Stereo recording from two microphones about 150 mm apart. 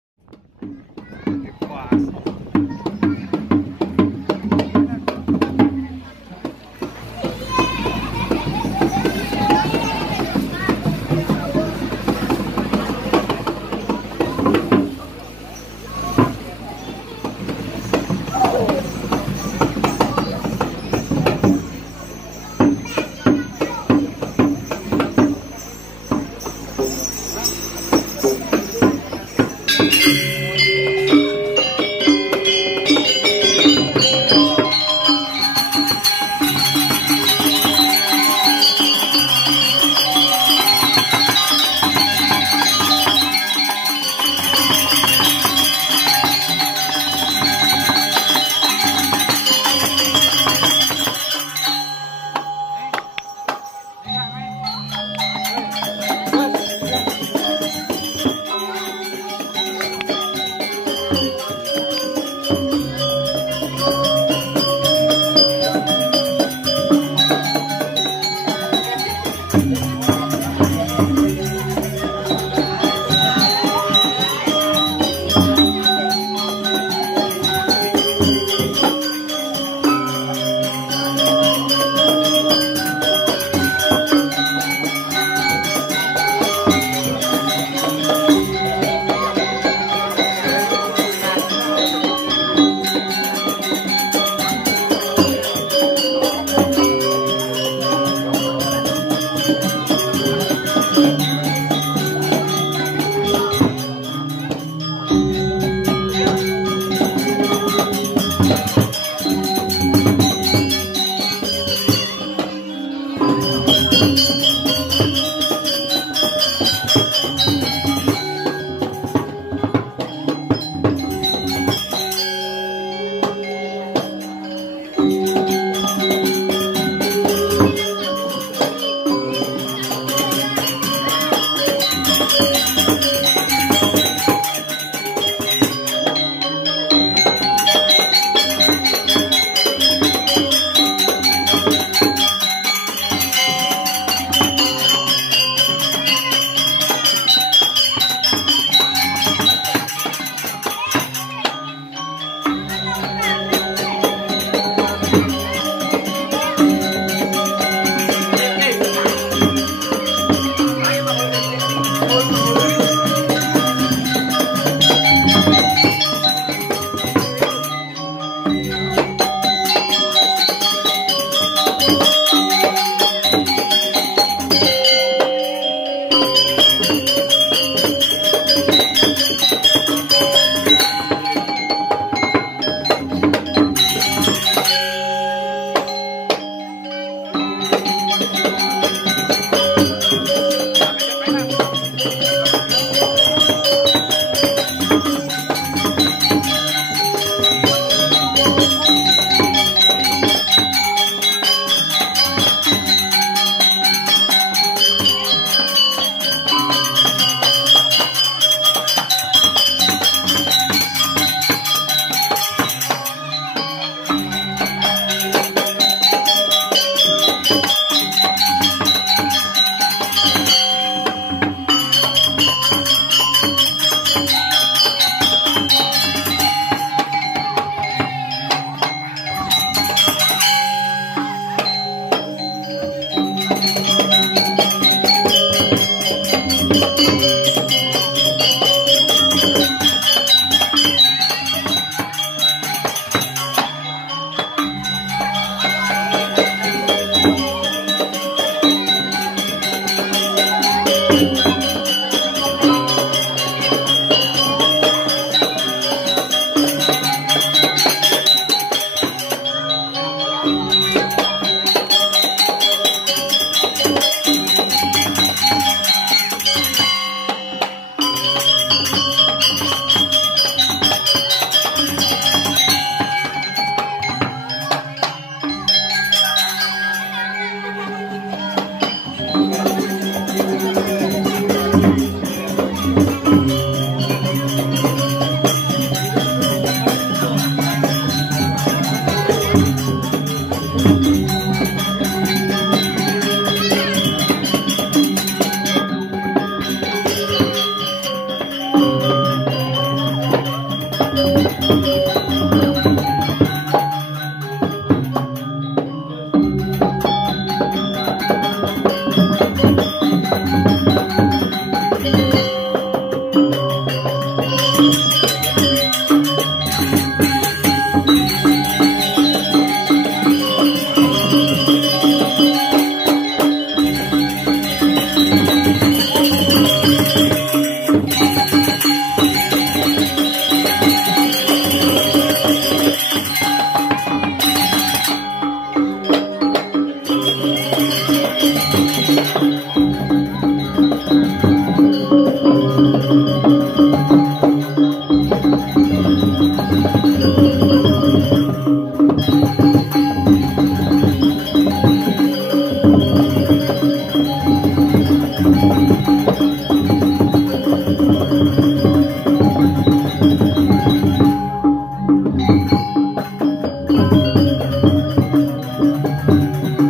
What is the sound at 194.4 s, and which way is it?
Music, centre (ahead or behind).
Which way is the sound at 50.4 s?
10° right (ahead or behind).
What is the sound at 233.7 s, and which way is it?
Music, 70° right (ahead or behind).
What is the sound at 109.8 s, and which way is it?
Music, 55° right (ahead or behind).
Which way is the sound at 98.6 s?
40° right (ahead or behind).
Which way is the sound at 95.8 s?
35° right (ahead or behind).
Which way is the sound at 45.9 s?
Centre (ahead or behind).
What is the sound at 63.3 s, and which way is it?
Music, 25° right (ahead or behind).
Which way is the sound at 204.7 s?
40° right (ahead or behind).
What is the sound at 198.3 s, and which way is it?
Music, 20° right (ahead or behind).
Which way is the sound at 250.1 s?
50° right (ahead or behind).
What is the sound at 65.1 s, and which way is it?
Music, 25° right (ahead or behind).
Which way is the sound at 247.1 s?
5° right (ahead or behind).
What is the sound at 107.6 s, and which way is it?
Music, 45° right (ahead or behind).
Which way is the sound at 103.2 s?
40° right (ahead or behind).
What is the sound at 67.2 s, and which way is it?
Music, 30° right (ahead or behind).